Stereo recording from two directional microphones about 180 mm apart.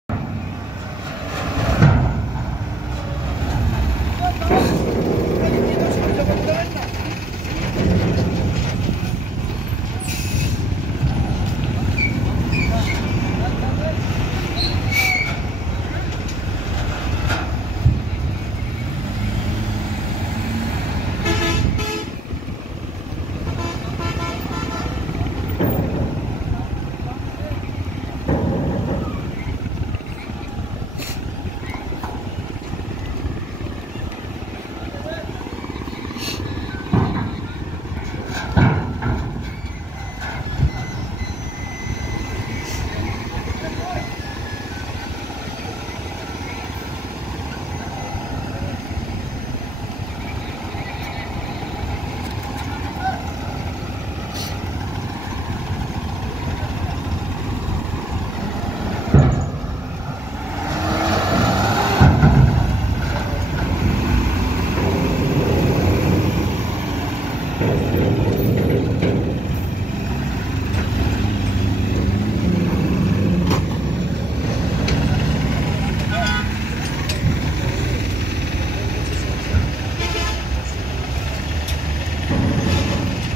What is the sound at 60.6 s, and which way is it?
Vehicle, 20° right (ahead or behind).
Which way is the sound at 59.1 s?
15° right (ahead or behind).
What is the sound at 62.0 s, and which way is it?
Vehicle, 10° right (ahead or behind).